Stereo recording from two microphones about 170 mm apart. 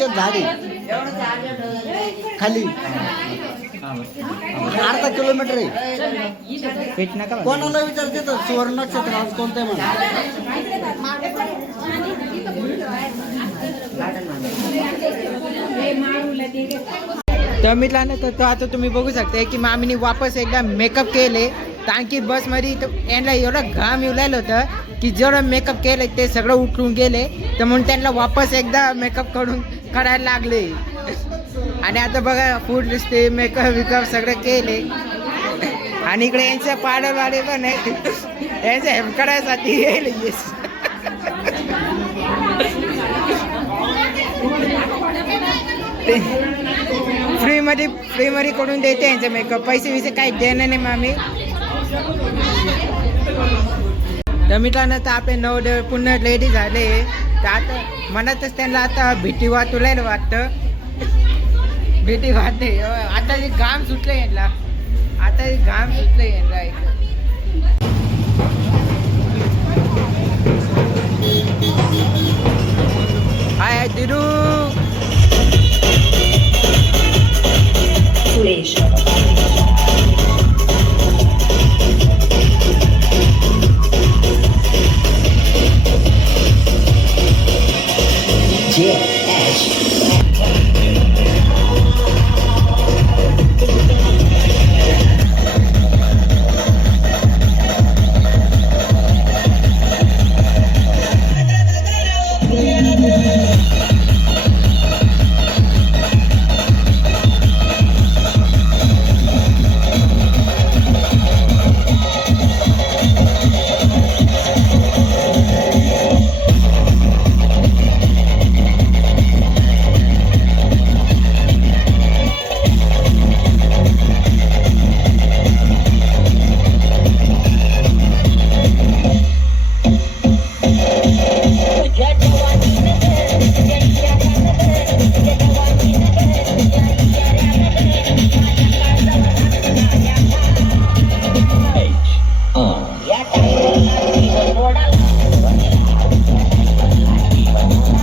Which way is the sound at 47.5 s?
15° left (ahead or behind).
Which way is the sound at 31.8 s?
20° left (ahead or behind).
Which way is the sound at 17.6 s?
55° left (ahead or behind).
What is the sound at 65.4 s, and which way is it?
Speech, centre (ahead or behind).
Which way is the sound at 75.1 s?
40° left (ahead or behind).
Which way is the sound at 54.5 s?
30° left (ahead or behind).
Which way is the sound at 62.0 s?
5° left (ahead or behind).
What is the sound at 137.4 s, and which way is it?
Music, 90° left.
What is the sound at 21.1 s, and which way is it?
A woman's voice, 30° left (ahead or behind).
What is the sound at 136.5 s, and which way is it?
Music, 75° left (ahead or behind).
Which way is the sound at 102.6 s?
80° left.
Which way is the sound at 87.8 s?
45° left (ahead or behind).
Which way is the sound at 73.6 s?
Centre (ahead or behind).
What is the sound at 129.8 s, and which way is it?
Music, 80° left.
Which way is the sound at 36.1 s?
15° left (ahead or behind).